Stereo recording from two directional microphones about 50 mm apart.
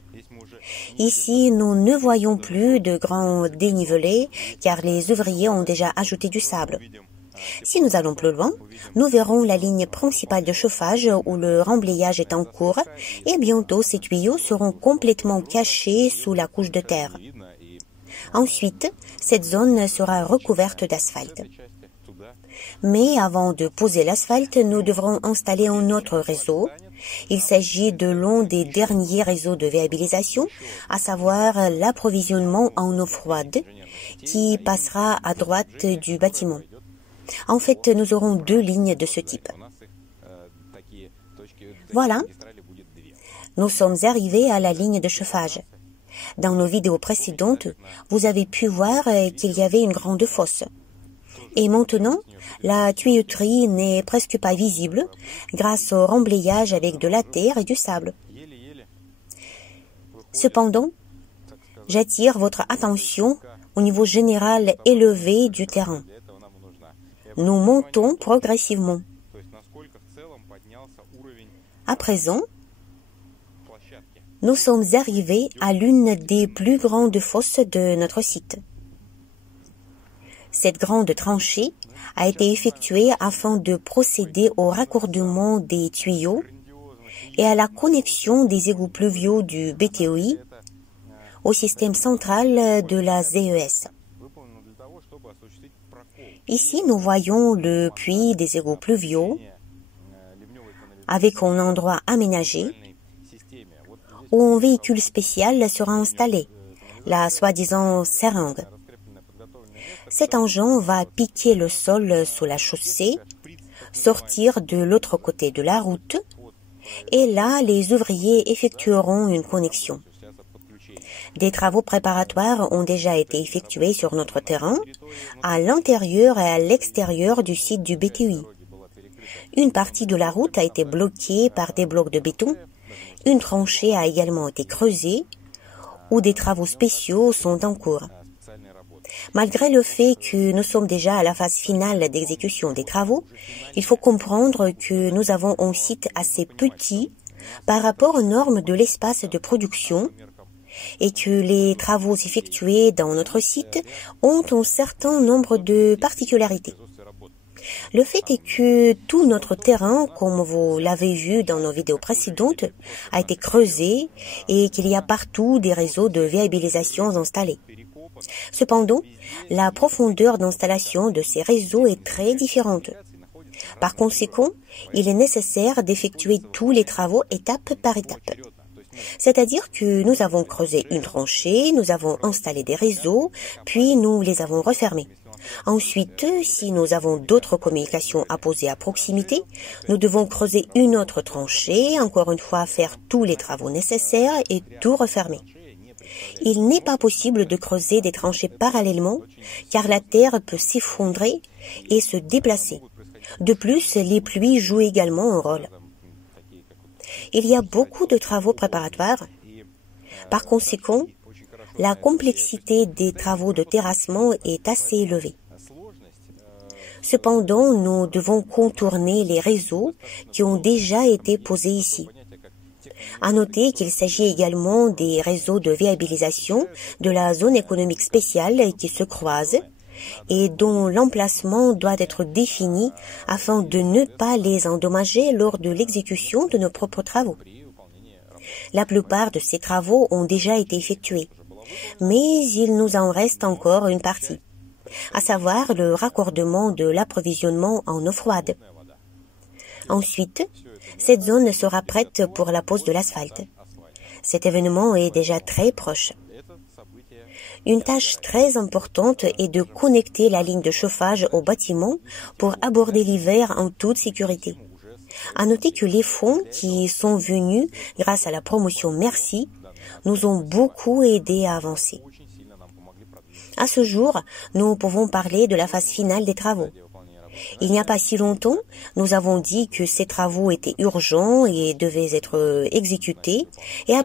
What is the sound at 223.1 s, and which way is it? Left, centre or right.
A woman's voice, left.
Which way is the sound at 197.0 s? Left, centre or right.
Left.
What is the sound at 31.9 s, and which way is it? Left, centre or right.
A woman's voice, left.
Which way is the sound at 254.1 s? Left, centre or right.
Left.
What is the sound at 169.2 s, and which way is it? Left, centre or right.
A woman's voice, left.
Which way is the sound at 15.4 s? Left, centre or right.
Left.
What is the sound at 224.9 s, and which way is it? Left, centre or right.
Speech, left.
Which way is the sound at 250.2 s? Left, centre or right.
Left.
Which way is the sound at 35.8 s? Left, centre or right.
Left.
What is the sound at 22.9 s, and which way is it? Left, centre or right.
Speech, left.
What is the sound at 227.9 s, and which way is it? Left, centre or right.
Speech, left.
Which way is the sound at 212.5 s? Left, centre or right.
Left.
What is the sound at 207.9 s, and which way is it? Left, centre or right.
Speech, left.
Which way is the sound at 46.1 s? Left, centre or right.
Left.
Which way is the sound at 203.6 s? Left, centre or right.
Left.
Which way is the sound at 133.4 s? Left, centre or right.
Left.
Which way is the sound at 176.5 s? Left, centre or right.
Left.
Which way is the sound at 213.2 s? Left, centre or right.
Left.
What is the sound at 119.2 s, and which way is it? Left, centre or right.
Speech, left.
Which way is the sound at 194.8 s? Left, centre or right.
Left.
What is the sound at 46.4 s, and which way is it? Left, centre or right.
A woman's voice, left.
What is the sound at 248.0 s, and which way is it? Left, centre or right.
Speech, left.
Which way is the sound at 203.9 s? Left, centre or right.
Left.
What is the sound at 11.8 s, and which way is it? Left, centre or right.
Speech, left.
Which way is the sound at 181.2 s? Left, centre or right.
Left.